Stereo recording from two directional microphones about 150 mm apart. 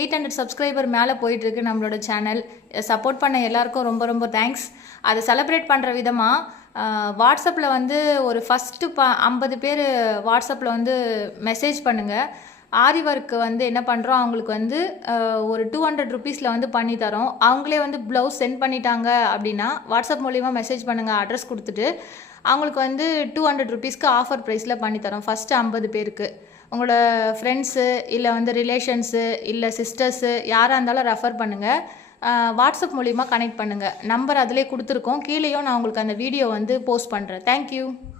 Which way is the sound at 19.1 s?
20° left (ahead or behind).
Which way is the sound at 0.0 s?
20° left (ahead or behind).